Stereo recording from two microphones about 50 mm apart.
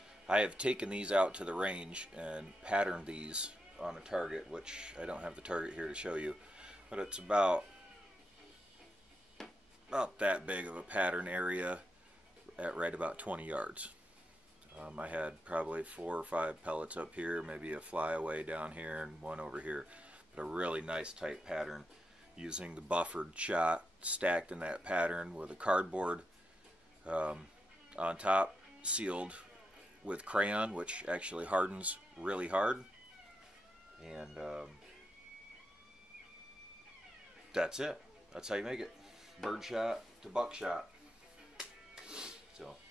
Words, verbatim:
I have taken these out to the range and patterned these on a target, which I don't have the target here to show you, but it's about about that big of a pattern area at right about twenty yards. Um, I had probably four or five pellets up here, maybe a flyaway down here and one over here, but a really nice tight pattern using the buffered shot stacked in that pattern with a cardboard um, on top, sealed with crayon, which actually hardens really hard. And um, that's it. That's how you make it. Birdshot to buckshot. So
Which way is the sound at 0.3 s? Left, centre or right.
Right.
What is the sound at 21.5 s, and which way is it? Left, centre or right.
Music, centre.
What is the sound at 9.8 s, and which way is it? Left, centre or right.
Speech, centre.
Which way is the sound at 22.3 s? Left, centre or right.
Centre.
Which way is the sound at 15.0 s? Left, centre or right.
Right.